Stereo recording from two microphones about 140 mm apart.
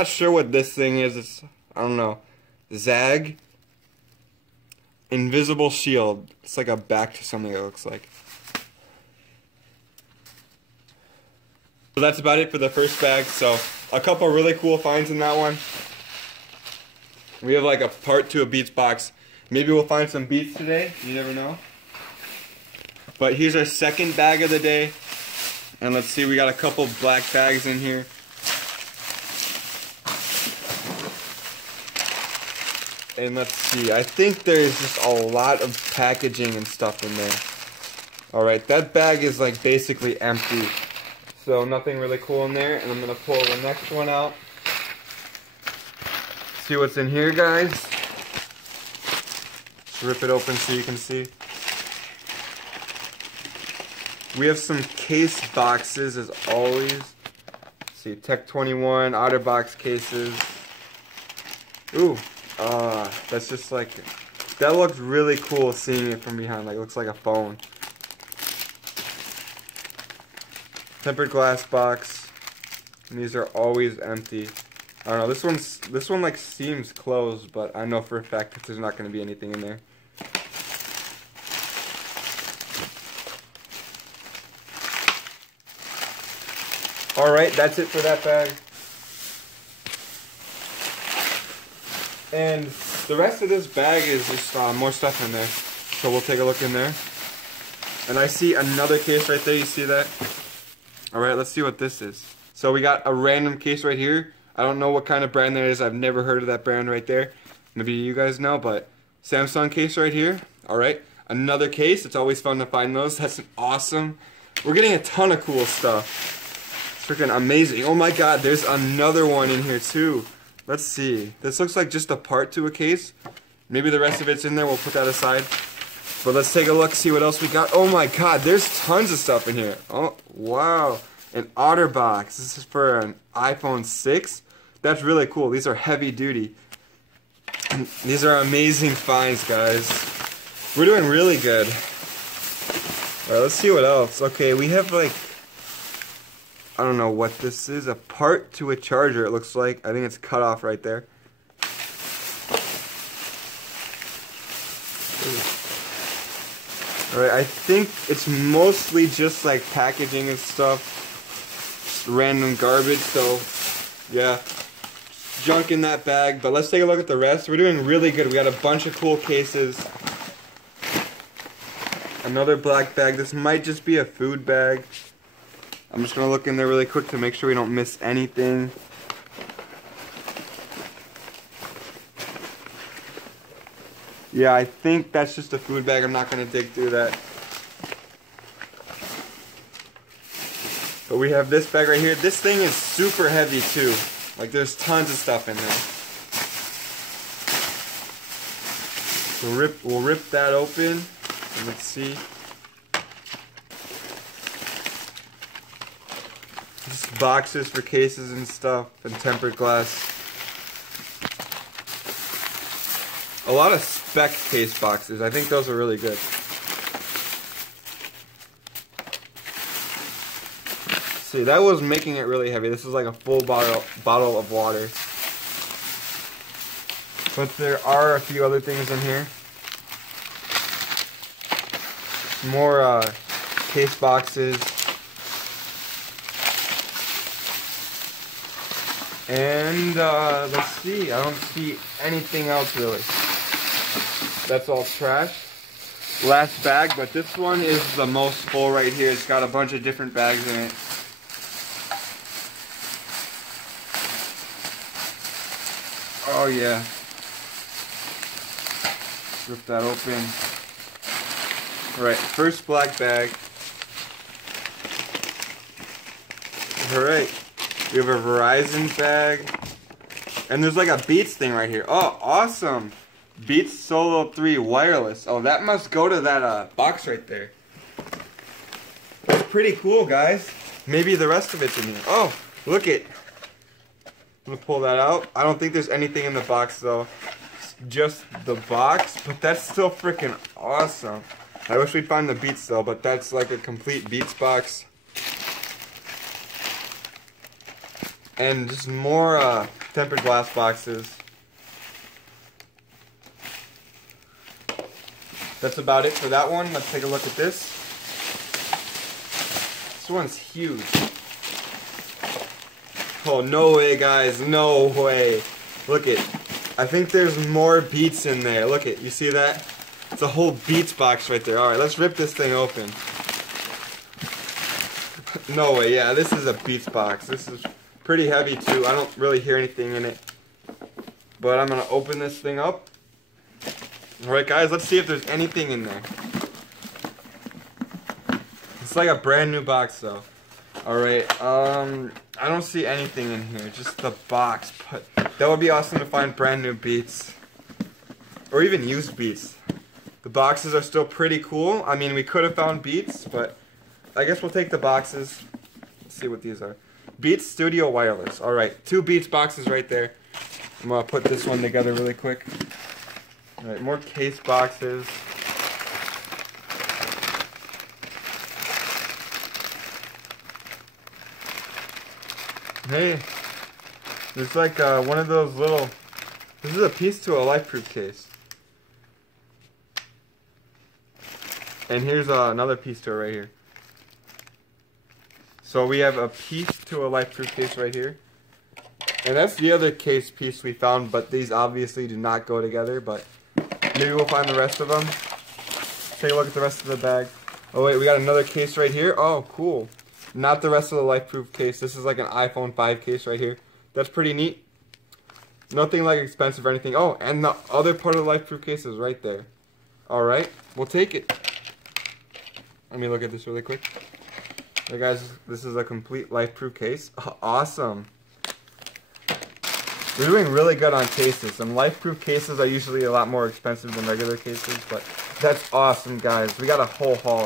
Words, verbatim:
Not sure what this thing is. It's, I don't know. Zag. Invisible shield. It's like a back to something, it looks like. So that's about it for the first bag. So a couple really cool finds in that one. We have like a part two of Beats box. Maybe we'll find some Beats today. You never know. But here's our second bag of the day. And let's see, we got a couple black bags in here. And let's see, I think there's just a lot of packaging and stuff in there. Alright, that bag is like basically empty. So nothing really cool in there. And I'm going to pull the next one out. See what's in here, guys. Just rip it open so you can see. We have some case boxes as always. Let's see, Tech twenty-one, OtterBox cases. Ooh. Uh, that's just like, that looked really cool seeing it from behind, like it looks like a phone. Tempered glass box, and these are always empty. I don't know, this one's, this one like seems closed, but I know for a fact that there's not going to be anything in there. Alright, that's it for that bag. And the rest of this bag is just uh, more stuff in there. So we'll take a look in there. And I see another case right there. You see that? Alright, let's see what this is. So we got a random case right here. I don't know what kind of brand that is. I've never heard of that brand right there. Maybe you guys know, but Samsung case right here. Alright, another case. It's always fun to find those. That's an awesome. We're getting a ton of cool stuff. It's freaking amazing. Oh my god, there's another one in here too. Let's see. This looks like just a part to a case. Maybe the rest of it's in there. We'll put that aside. But let's take a look, see what else we got. Oh my god, there's tons of stuff in here. Oh, wow. An OtterBox. This is for an iPhone six. That's really cool. These are heavy duty. And these are amazing finds, guys. We're doing really good. Alright, let's see what else. Okay, we have like, I don't know what this is. A part to a charger, it looks like. I think it's cut off right there. Alright, I think it's mostly just like packaging and stuff. Just random garbage, so yeah. Junk in that bag, but let's take a look at the rest. We're doing really good. We got a bunch of cool cases. Another black bag. This might just be a food bag. I'm just going to look in there really quick to make sure we don't miss anything. Yeah, I think that's just a food bag. I'm not going to dig through that. But we have this bag right here. This thing is super heavy too. Like there's tons of stuff in there. We'll rip, we'll rip that open. And let's see. Just boxes for cases and stuff, and tempered glass. A lot of spec case boxes. I think those are really good. See, that was making it really heavy. This is like a full bottle bottle of water. But there are a few other things in here. More uh, case boxes. And uh, let's see, I don't see anything else really. That's all trash. Last bag, but this one is the most full right here. It's got a bunch of different bags in it. Oh yeah. Rip that open. Alright, first black bag. Alright. We have a Verizon bag. And there's like a Beats thing right here. Oh, awesome. Beats Solo three wireless. Oh, that must go to that uh, box right there. That's pretty cool, guys. Maybe the rest of it's in here. Oh, look it. I'm gonna pull that out. I don't think there's anything in the box though. It's just the box, but that's still freaking awesome. I wish we'd find the Beats though, but that's like a complete Beats box. And just more uh, tempered glass boxes. That's about it for that one. Let's take a look at this. This one's huge. Oh, no way, guys. No way. Look it. I think there's more Beats in there. Look it. You see that? It's a whole Beats box right there. Alright, let's rip this thing open. No way. Yeah, this is a Beats box. This is pretty heavy, too. I don't really hear anything in it. But I'm going to open this thing up. Alright guys, let's see if there's anything in there. It's like a brand new box though. Alright, um, I don't see anything in here, just the box, but that would be awesome to find brand new Beats. Or even used Beats. The boxes are still pretty cool. I mean, we could have found Beats, but I guess we'll take the boxes. Let's see what these are. Beats Studio Wireless. Alright, two Beats boxes right there. I'm going to put this one together really quick. Alright, more case boxes. Hey, there's like uh, one of those little, this is a piece to a LifeProof case. And here's uh, another piece to it right here. So we have a piece to a LifeProof case right here. And that's the other case piece we found, but these obviously do not go together, but maybe we'll find the rest of them. Take a look at the rest of the bag. Oh wait, we got another case right here. Oh, cool. Not the rest of the LifeProof case. This is like an iPhone five case right here. That's pretty neat. Nothing like expensive or anything. Oh, and the other part of the LifeProof case is right there. Alright, we'll take it. Let me look at this really quick. Hey guys, this is a complete LifeProof case. Awesome. We're doing really good on cases. And LifeProof cases are usually a lot more expensive than regular cases, but that's awesome, guys. We got a whole haul.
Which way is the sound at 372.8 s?
25° right (ahead or behind).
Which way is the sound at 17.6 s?
50° right (ahead or behind).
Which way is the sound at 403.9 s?
40° right (ahead or behind).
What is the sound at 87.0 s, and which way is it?
Speech, 10° right (ahead or behind).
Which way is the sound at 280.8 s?
15° right (ahead or behind).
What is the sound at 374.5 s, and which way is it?
Speech, 25° right (ahead or behind).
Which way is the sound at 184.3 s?
20° right (ahead or behind).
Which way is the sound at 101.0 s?
25° right (ahead or behind).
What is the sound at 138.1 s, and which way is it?
Speech, 35° right (ahead or behind).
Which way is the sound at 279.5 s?
80° left.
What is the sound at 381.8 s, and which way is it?
Speech, 30° right (ahead or behind).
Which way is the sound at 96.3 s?
35° right (ahead or behind).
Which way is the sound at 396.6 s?
25° right (ahead or behind).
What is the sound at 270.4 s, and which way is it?
Speech, 20° right (ahead or behind).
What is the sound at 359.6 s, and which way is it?
Speech, 50° right (ahead or behind).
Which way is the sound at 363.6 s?
25° right (ahead or behind).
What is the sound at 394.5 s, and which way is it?
Speech, 25° right (ahead or behind).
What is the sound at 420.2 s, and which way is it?
Speech, 25° right (ahead or behind).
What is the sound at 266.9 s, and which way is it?
Speech, 15° right (ahead or behind).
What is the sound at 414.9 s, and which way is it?
Speech, 25° right (ahead or behind).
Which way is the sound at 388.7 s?
60° right (ahead or behind).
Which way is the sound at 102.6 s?
30° right (ahead or behind).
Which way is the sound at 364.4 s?
10° right (ahead or behind).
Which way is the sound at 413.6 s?
75° right (ahead or behind).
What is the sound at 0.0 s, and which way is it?
Speech, 40° right (ahead or behind).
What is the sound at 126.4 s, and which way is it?
Speech, 40° right (ahead or behind).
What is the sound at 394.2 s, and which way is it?
Speech, 50° right (ahead or behind).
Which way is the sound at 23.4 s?
55° right (ahead or behind).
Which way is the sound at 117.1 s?
25° right (ahead or behind).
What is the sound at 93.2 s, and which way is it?
Speech, 55° right (ahead or behind).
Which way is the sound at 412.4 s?
50° right (ahead or behind).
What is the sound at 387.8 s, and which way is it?
Speech, 30° right (ahead or behind).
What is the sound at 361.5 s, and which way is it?
Speech, 60° left (ahead or behind).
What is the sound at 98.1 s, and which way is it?
Speech, 25° right (ahead or behind).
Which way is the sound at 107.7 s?
45° right (ahead or behind).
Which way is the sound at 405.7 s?
40° right (ahead or behind).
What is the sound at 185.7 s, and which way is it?
Speech, 40° right (ahead or behind).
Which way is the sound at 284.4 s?
25° right (ahead or behind).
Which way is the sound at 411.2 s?
65° right (ahead or behind).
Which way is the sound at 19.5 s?
30° right (ahead or behind).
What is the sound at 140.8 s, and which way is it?
Speech, 35° right (ahead or behind).